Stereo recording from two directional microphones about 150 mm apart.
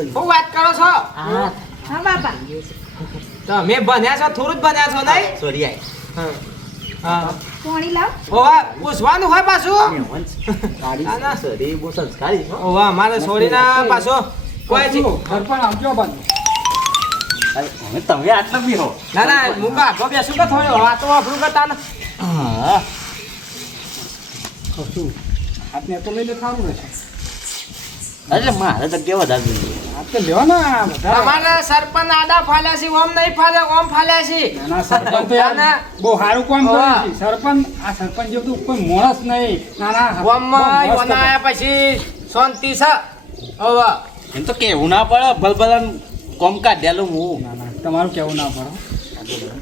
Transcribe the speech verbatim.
શું વાત કરો છો? હા હા બાપા તો મે બન્યા છો થોડું જ બન્યા છો નહીં સોરી આય હા હા પાણી લાવ ઓવા પૂછવાનું હોય પાછું ગાડી ના સોરી બહુ સંસ્કારી છો ઓવા મારે સોરી ના પાછો કોઈ છે ઘર પણ આવજો બંધ હવે તમે આટલા બી હો ના ના મુકા તો બેસું કે થોડો વાતો આપણું કરતા ને હા કશું આપને તો લઈને ખાવાનું રહેશે અરે મારે તો કેવો દાદુ આ તો લેવો ના તમારે સરપંચ આડા ફાલ્યા છે ઓમ નહીં ફાલ્યા ઓમ ફાલ્યા છે ના ના સરપંચ તો યાર બહુ સારું કામ કરે છે સરપંચ આ સરપંચ જેવું તો કોઈ મોણસ નહીં ના ના ઓમ માં બનાયા પછી શાંતિ છે હવે એમ તો કેવું ના પડે ભલભલન કોમ કાઢેલું હું ના ના તમારું કેવું ના પડે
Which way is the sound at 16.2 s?
Centre (ahead or behind).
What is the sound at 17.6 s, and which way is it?
Speech, 15° right (ahead or behind).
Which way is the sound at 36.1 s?
10° left (ahead or behind).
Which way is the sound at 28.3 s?
Centre (ahead or behind).